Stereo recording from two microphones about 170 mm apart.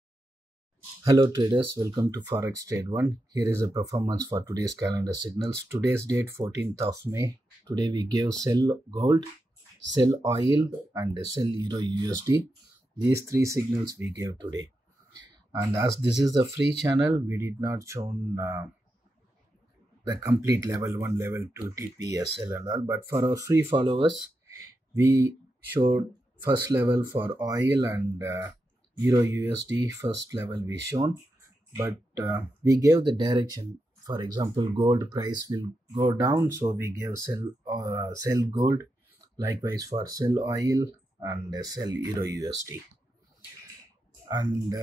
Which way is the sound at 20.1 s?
20° right (ahead or behind).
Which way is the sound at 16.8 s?
20° right (ahead or behind).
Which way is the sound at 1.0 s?
25° right (ahead or behind).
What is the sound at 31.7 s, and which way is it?
Speech, 20° right (ahead or behind).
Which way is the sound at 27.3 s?
20° right (ahead or behind).